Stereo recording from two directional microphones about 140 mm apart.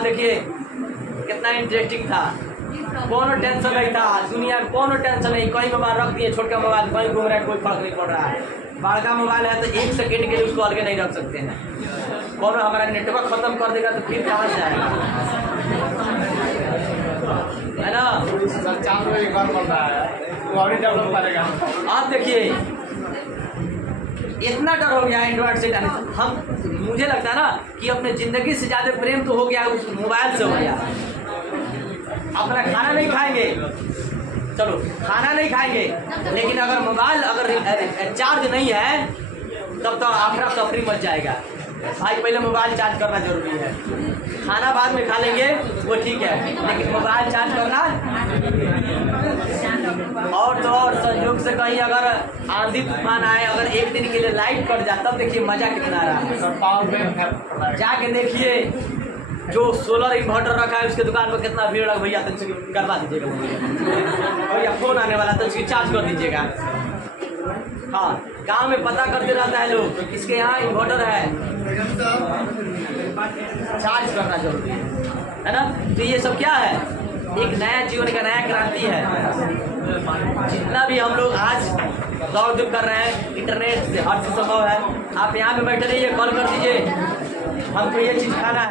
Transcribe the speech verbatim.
देखिए कितना इंटरेस्टिंग था, कोनो टेंशन नहीं था दुनिया में, कोनो टेंशन नहीं। कहीं मोबाइल रख दिए, छोटा मोबाइल कहीं घूम रहा है, कोई फर्क नहीं पड़ रहा है। बड़का मोबाइल है तो एक सेकेंड के लिए उसको अलग नहीं रख सकते हैं। कोनो हमारा नेटवर्क खत्म कर देगा तो फिर कहाँ जाएगा, है ना। सर चार सौ एक बार बढ़ रहा है तो अभी डेवलप करेगा। आप देखिए इतना डर हो गया एंड्रॉइड से, हम मुझे लगता है ना कि अपने ज़िंदगी से ज़्यादा प्रेम तो हो गया उस मोबाइल से हो गया। अपना खाना नहीं खाएंगे, चलो खाना नहीं खाएंगे, लेकिन अगर मोबाइल अगर चार्ज नहीं है तब तो आखिरा तफरी मच जाएगा। भाई पहले मोबाइल चार्ज करना जरूरी है, खाना बाद में खा लेंगे वो ठीक है, लेकिन मोबाइल चार्ज करना। और तो और संयोग से कहीं अगर आंधी तूफान आए, अगर एक दिन के लिए लाइट कट जाए तब देखिए मजा कितना रहा। जाके देखिए जो सोलर इन्वर्टर रखा है उसके दुकान पर कितना भीड़ लगा, भैया तो करवा दीजिएगा, भैया फोन आने वाला तो उसकी चार्ज कर दीजिएगा। हाँ गांव में पता करते रहता है लोग तो किसके यहाँ इन्वर्टर है, चार्ज करना जरूरी है, है ना। तो ये सब क्या है, एक नया जीवन का नया क्रांति है। जितना भी हम लोग आज दौड़ धूप कर रहे हैं इंटरनेट से हर चीज संभव है। आप यहाँ पे बैठे रहिए, कॉल कर दीजिए, हमको ये चीज़ खाना है।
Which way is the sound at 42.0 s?
15° right (ahead or behind).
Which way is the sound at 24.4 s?
20° right (ahead or behind).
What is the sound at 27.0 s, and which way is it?
A woman's voice, 10° right (ahead or behind).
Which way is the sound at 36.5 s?
15° right (ahead or behind).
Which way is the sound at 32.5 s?
15° right (ahead or behind).